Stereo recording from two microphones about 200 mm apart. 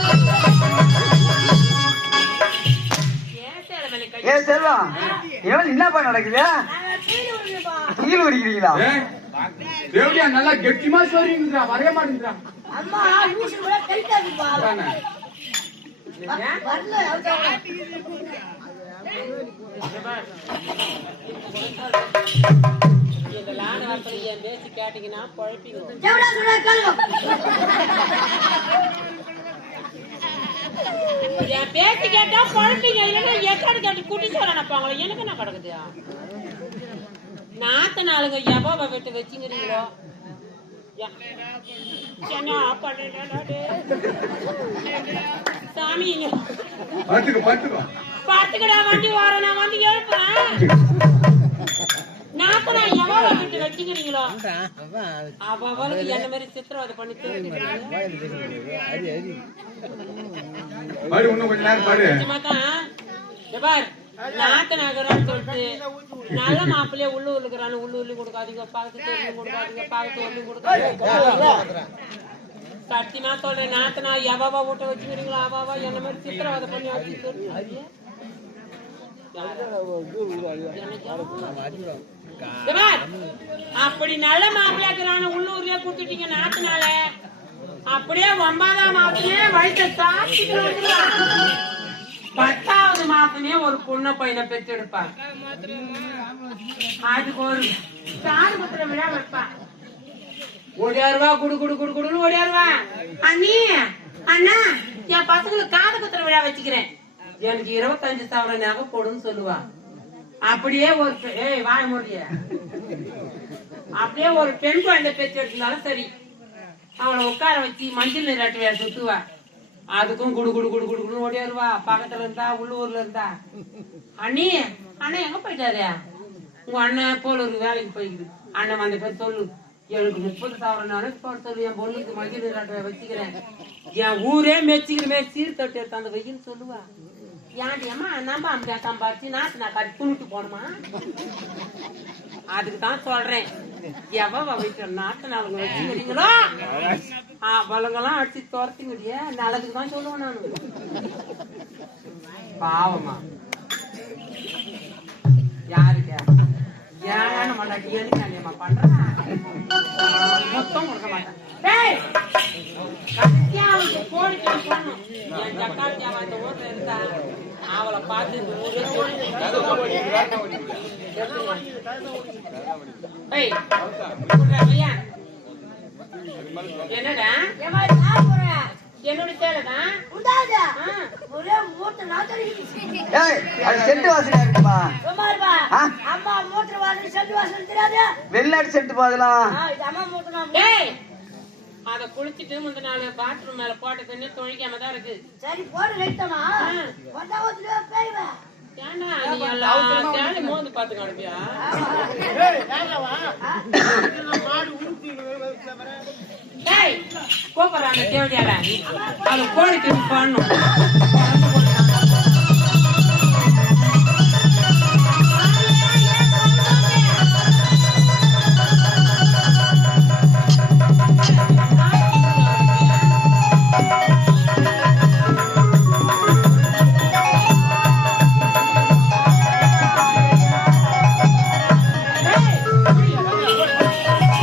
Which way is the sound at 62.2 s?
25° right (ahead or behind).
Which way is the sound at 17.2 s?
50° right (ahead or behind).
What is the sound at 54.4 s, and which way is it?
Speech, 45° right (ahead or behind).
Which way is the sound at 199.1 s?
25° right (ahead or behind).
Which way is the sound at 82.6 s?
25° right (ahead or behind).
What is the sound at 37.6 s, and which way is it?
A woman's voice, 25° right (ahead or behind).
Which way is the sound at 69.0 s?
55° right (ahead or behind).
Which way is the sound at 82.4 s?
45° right (ahead or behind).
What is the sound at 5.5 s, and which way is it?
Speech, centre (ahead or behind).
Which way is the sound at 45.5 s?
25° right (ahead or behind).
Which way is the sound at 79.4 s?
35° right (ahead or behind).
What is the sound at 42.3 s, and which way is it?
A woman's voice, 25° right (ahead or behind).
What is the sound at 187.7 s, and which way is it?
A woman's voice, 15° right (ahead or behind).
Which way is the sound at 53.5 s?
25° right (ahead or behind).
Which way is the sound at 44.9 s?
50° right (ahead or behind).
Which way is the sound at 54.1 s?
25° right (ahead or behind).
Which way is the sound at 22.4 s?
10° left (ahead or behind).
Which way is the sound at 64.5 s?
25° right (ahead or behind).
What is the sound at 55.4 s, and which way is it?
A woman's voice, 25° right (ahead or behind).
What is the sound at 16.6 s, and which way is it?
A woman's voice, 20° right (ahead or behind).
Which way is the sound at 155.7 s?
10° right (ahead or behind).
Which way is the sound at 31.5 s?
25° right (ahead or behind).